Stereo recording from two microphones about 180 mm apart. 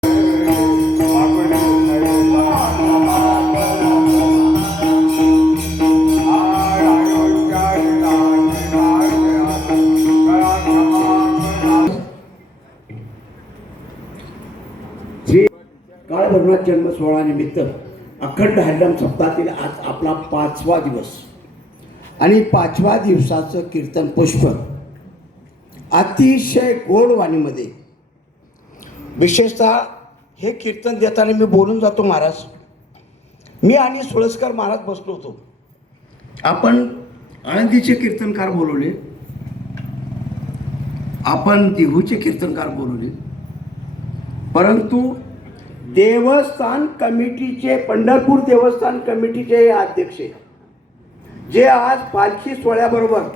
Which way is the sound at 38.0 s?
20° left (ahead or behind).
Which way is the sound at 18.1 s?
35° left (ahead or behind).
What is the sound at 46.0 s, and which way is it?
Speech, 25° left (ahead or behind).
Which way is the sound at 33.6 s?
35° left (ahead or behind).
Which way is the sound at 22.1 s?
55° left (ahead or behind).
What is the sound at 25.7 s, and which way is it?
A man's voice, 55° left (ahead or behind).